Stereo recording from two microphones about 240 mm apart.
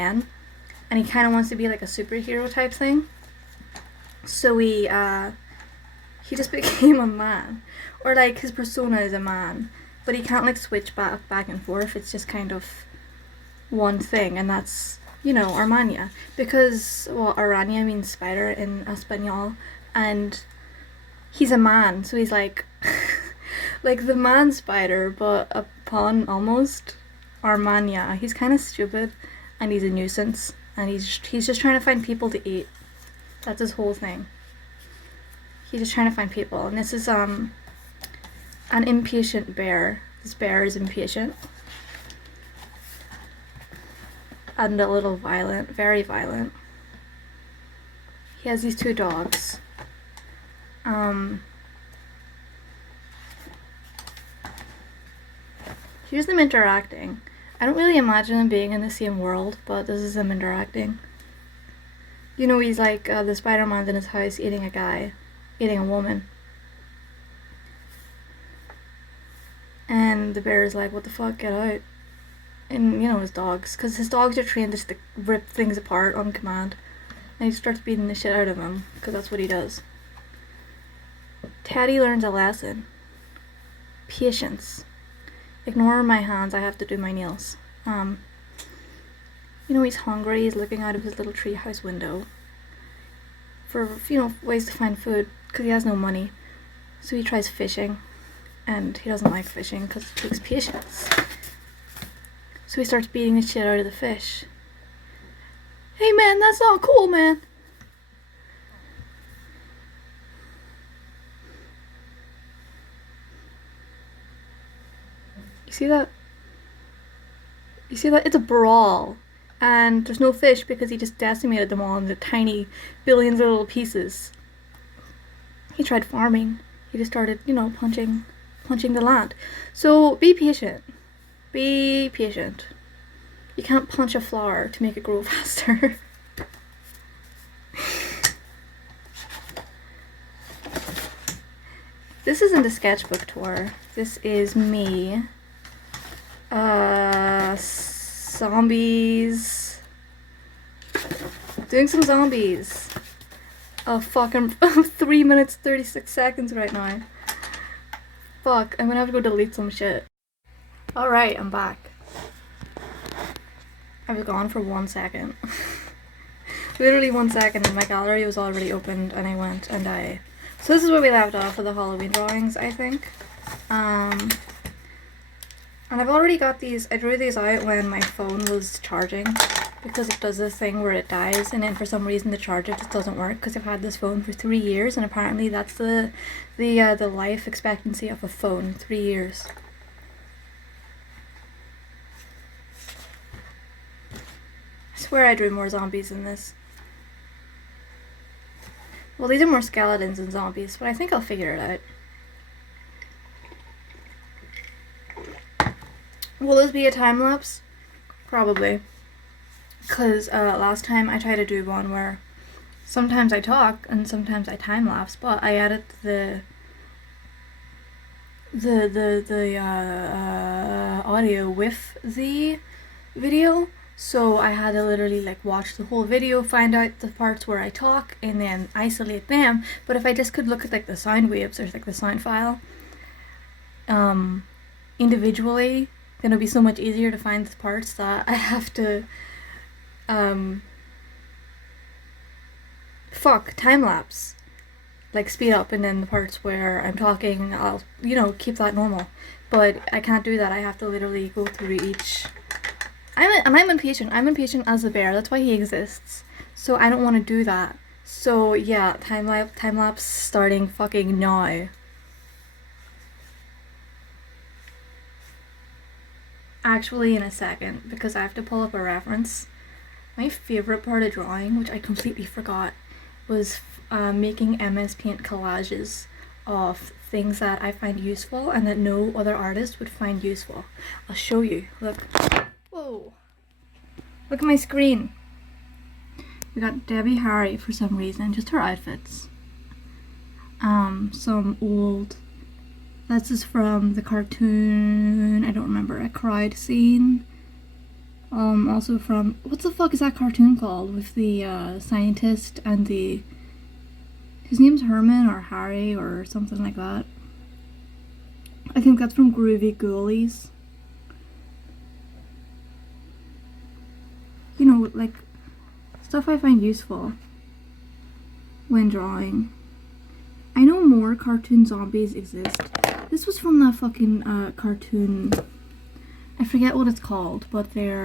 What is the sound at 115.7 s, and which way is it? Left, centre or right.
A woman's voice, left.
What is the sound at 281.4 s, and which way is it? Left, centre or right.
Speech, left.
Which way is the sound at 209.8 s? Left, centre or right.
Left.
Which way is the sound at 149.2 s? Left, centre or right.
Left.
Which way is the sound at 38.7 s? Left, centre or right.
Left.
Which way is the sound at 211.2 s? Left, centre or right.
Left.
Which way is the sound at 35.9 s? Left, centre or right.
Left.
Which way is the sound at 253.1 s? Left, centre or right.
Left.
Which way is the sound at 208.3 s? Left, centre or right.
Left.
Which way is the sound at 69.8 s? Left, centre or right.
Left.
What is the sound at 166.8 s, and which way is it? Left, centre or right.
Speech, left.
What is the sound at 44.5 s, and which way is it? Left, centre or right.
Speech, left.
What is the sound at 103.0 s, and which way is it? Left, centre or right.
Speech, left.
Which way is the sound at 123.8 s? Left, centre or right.
Left.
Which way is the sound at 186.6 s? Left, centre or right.
Left.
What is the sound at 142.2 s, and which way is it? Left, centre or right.
Speech, left.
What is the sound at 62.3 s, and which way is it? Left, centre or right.
A woman's voice, left.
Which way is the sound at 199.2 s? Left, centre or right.
Left.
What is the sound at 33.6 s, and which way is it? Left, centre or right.
Speech, left.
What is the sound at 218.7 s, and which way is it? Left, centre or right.
Speech, left.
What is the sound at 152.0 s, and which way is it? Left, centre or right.
Speech, left.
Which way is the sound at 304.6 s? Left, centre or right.
Centre.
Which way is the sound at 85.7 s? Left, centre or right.
Left.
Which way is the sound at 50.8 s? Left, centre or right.
Left.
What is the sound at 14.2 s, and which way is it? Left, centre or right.
A woman's voice, left.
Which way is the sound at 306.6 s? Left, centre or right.
Centre.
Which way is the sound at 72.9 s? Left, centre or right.
Left.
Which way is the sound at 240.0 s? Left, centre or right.
Left.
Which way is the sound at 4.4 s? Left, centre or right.
Left.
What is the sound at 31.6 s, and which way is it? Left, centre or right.
Speech, left.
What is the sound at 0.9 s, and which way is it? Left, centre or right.
Speech, left.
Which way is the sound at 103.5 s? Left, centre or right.
Left.